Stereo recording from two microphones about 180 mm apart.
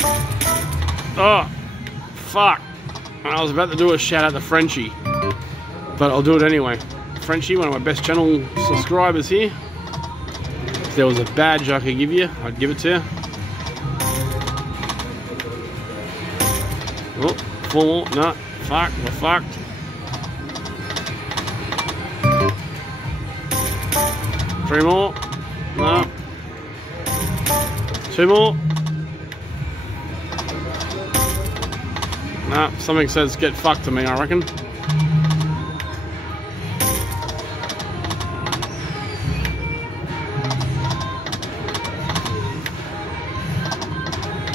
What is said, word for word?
Oh, fuck. I was about to do a shout out to Frenchie, but I'll do it anyway. Frenchie, one of my best channel subscribers here. If there was a badge I could give you, I'd give it to you. Oh, four more. No, fuck, we're fucked. Three more. No. Two more. Nah, something says get fucked to me, I reckon.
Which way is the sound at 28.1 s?
Centre (ahead or behind).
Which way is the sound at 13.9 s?
5° right (ahead or behind).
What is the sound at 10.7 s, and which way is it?
Speech, centre (ahead or behind).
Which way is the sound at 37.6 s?
5° right (ahead or behind).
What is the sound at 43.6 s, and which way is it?
Music, 20° left (ahead or behind).